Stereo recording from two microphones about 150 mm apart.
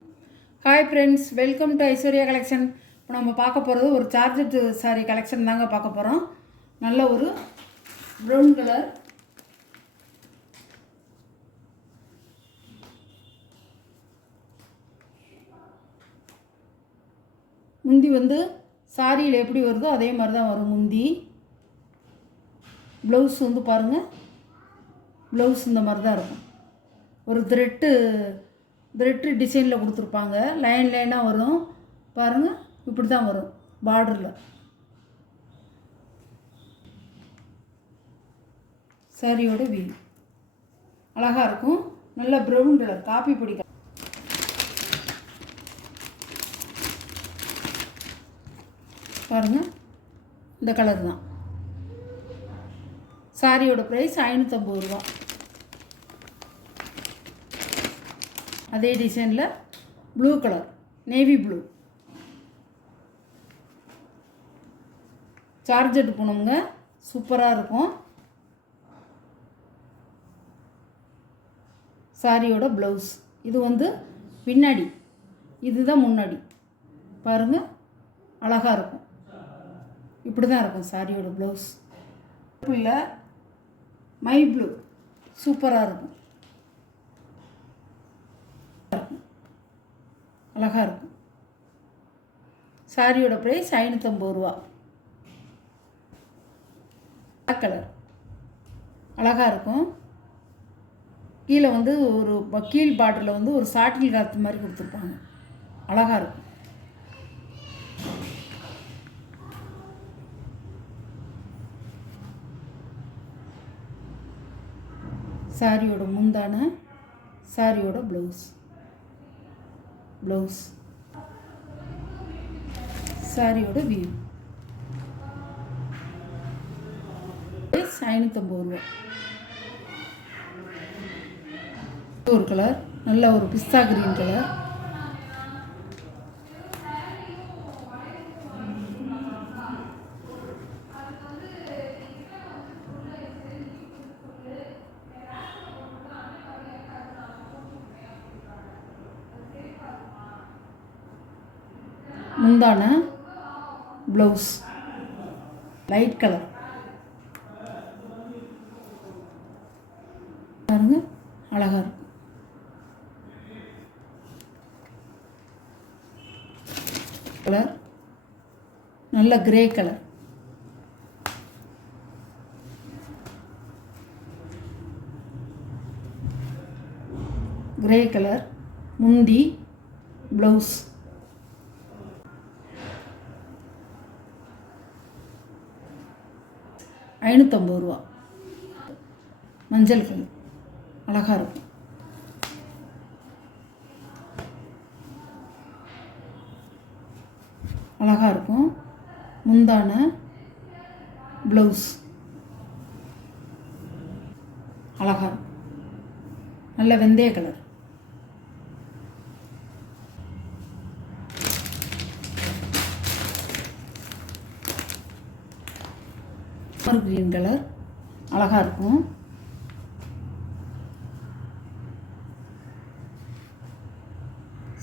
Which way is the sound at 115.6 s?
60° left (ahead or behind).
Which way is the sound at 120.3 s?
60° left (ahead or behind).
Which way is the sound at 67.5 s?
50° left (ahead or behind).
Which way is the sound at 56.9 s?
85° left.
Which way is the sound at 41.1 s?
60° left (ahead or behind).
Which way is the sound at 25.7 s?
55° left (ahead or behind).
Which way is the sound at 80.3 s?
60° left (ahead or behind).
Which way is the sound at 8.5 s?
90° left.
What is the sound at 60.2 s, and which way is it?
A woman's voice, 60° left (ahead or behind).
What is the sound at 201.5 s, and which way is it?
A woman's voice, 55° left (ahead or behind).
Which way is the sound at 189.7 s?
60° left (ahead or behind).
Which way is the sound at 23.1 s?
55° left (ahead or behind).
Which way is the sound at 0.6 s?
55° left (ahead or behind).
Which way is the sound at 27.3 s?
55° left (ahead or behind).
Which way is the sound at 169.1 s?
60° left (ahead or behind).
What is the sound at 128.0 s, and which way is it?
A woman's voice, 60° left (ahead or behind).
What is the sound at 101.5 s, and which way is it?
Speech, 60° left (ahead or behind).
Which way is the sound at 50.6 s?
70° left (ahead or behind).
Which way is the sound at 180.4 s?
55° left (ahead or behind).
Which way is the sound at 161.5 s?
60° left (ahead or behind).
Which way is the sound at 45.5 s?
85° left.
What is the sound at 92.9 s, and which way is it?
Speech, 60° left (ahead or behind).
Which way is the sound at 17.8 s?
55° left (ahead or behind).